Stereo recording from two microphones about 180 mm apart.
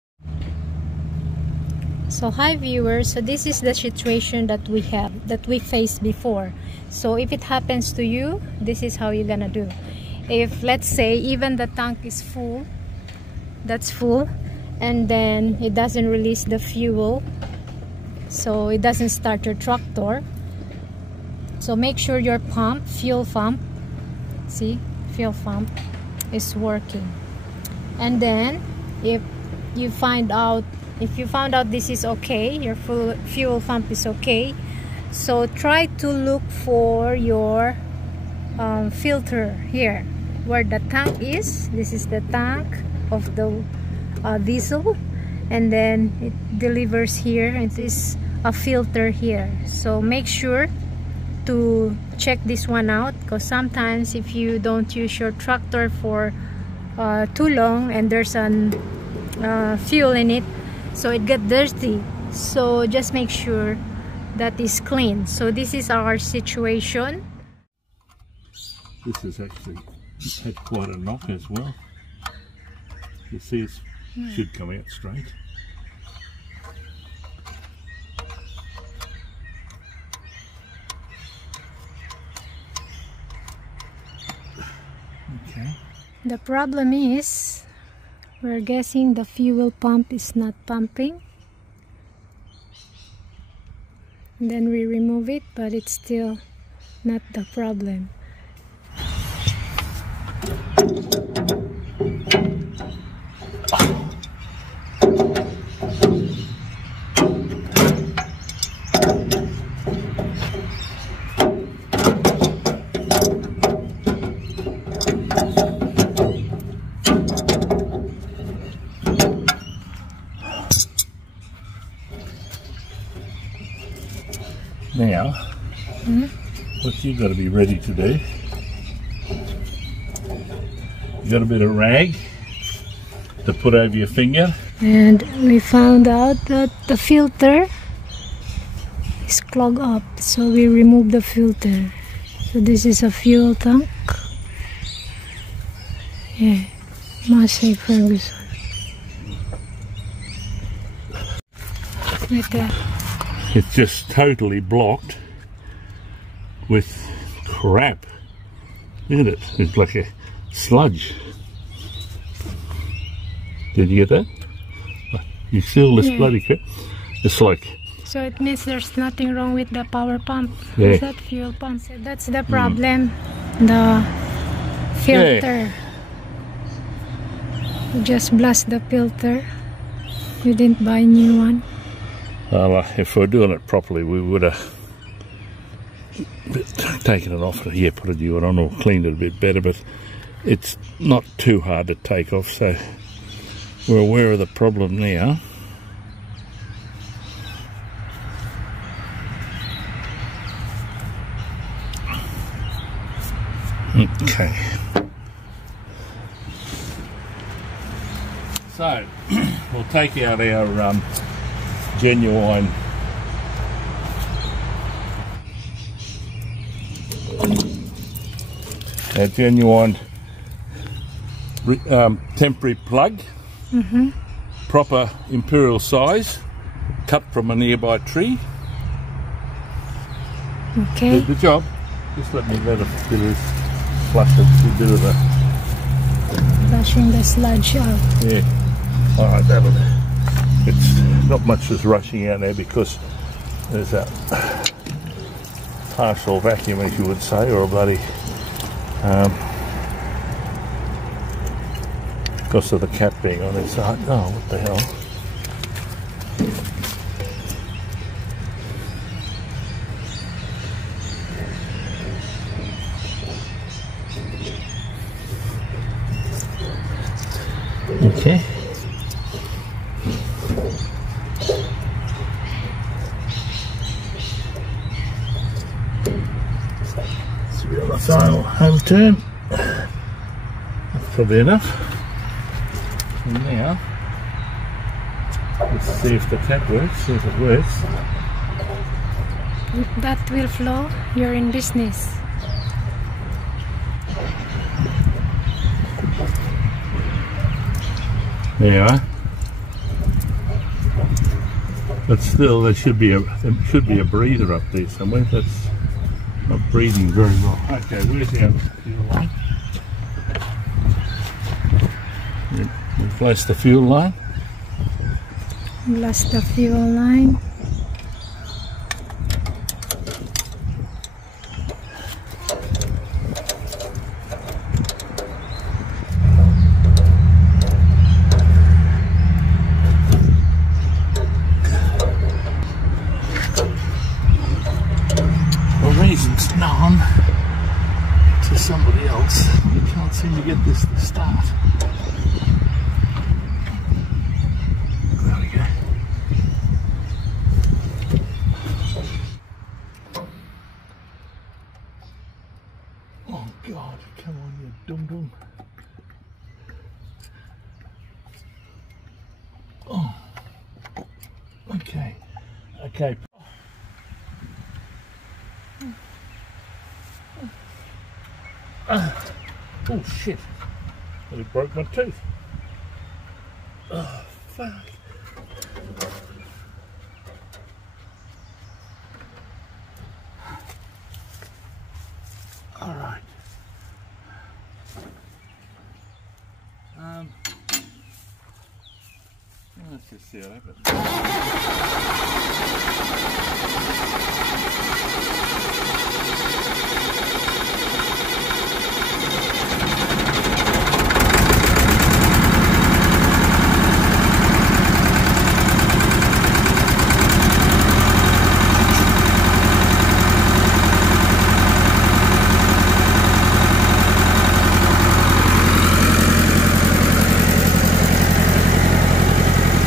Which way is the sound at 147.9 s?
15° right (ahead or behind).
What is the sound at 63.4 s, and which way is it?
Speech, 5° right (ahead or behind).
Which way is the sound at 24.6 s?
15° right (ahead or behind).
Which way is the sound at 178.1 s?
Centre (ahead or behind).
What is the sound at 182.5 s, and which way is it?
Speech, 40° right (ahead or behind).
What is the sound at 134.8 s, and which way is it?
Speech, centre (ahead or behind).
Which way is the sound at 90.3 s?
25° right (ahead or behind).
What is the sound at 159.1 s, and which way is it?
Speech, 45° right (ahead or behind).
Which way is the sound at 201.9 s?
40° right (ahead or behind).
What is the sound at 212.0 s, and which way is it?
Speech, 45° right (ahead or behind).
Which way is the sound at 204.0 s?
45° right (ahead or behind).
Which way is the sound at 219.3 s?
15° right (ahead or behind).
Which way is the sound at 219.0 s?
30° right (ahead or behind).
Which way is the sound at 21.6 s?
20° right (ahead or behind).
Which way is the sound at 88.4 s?
30° right (ahead or behind).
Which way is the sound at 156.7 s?
50° right (ahead or behind).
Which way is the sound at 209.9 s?
45° right (ahead or behind).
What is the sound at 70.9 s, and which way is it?
Speech, 50° right (ahead or behind).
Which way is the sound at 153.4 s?
45° right (ahead or behind).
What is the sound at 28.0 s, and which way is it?
Speech, 20° right (ahead or behind).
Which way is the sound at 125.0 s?
30° right (ahead or behind).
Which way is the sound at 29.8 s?
25° right (ahead or behind).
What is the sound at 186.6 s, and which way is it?
Speech, 35° right (ahead or behind).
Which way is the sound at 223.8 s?
5° left (ahead or behind).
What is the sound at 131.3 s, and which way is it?
Speech, 30° right (ahead or behind).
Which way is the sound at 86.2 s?
20° right (ahead or behind).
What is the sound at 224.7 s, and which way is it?
Speech, 25° right (ahead or behind).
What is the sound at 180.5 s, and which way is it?
Speech, centre (ahead or behind).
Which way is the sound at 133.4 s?
30° right (ahead or behind).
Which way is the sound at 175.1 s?
Centre (ahead or behind).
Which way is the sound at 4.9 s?
25° right (ahead or behind).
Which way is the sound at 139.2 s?
5° left (ahead or behind).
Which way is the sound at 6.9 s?
15° right (ahead or behind).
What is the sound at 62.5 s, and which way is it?
A woman's voice, 5° left (ahead or behind).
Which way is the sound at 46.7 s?
5° right (ahead or behind).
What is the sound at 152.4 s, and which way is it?
Speech, centre (ahead or behind).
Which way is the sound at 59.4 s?
5° right (ahead or behind).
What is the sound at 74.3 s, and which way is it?
Speech, 45° right (ahead or behind).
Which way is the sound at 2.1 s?
25° right (ahead or behind).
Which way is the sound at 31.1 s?
10° right (ahead or behind).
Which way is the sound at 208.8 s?
55° right (ahead or behind).